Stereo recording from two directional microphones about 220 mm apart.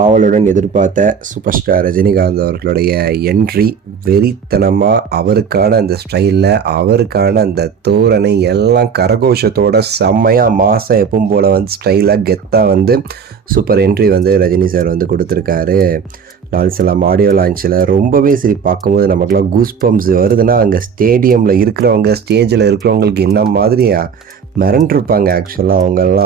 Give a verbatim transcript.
ஆவலுடன் எதிர்பார்த்த super star Rajinikanth அவர்களுடைய என்ட்ரி வெறித்தனமாக அவருக்கான அந்த ஸ்டைலில் அவருக்கான அந்த தோரணை எல்லாம் கரகோஷத்தோட செம்மையாக மாதம் எப்பவும் போல் வந்து ஸ்டைலாக கெத்தாக வந்து சூப்பர் என்ட்ரி வந்து ரஜினி சார் வந்து கொடுத்துருக்காரு. லால் சலாம் ஆடியோ லான்ச்சில் ரொம்பவே சரி பார்க்கும்போது நமக்குலாம் கூஸ் பம்ப்ஸ் வருதுன்னா அங்கே ஸ்டேடியமில் இருக்கிறவங்க ஸ்டேஜில் இருக்கிறவங்களுக்கு என்ன மாதிரியா மிரண்டிருப்பாங்க. ஆக்சுவலாக அவங்கெல்லாம்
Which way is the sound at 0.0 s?
35° right (ahead or behind).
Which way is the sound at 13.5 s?
40° right (ahead or behind).